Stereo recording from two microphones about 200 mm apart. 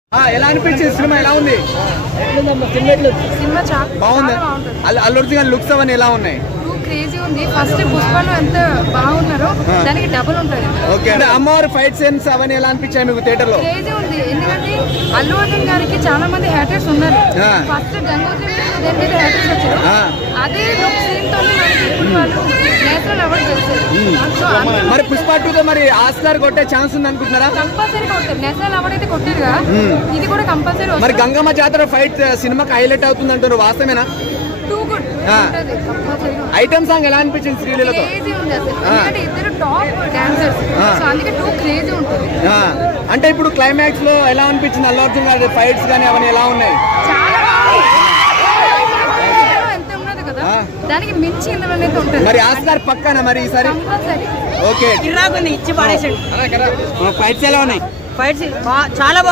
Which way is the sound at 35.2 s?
55° left (ahead or behind).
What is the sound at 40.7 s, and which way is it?
Speech, 50° left (ahead or behind).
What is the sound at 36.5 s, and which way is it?
Speech, 50° left (ahead or behind).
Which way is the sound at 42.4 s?
55° left (ahead or behind).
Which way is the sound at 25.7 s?
50° left (ahead or behind).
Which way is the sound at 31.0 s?
55° left (ahead or behind).